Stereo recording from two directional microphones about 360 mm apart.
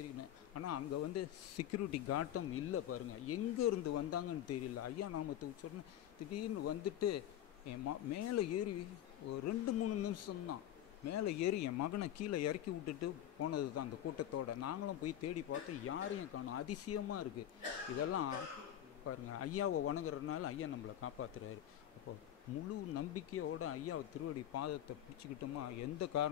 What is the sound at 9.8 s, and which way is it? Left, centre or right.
Speech, left.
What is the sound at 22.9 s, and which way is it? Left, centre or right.
Speech, left.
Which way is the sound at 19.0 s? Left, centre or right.
Left.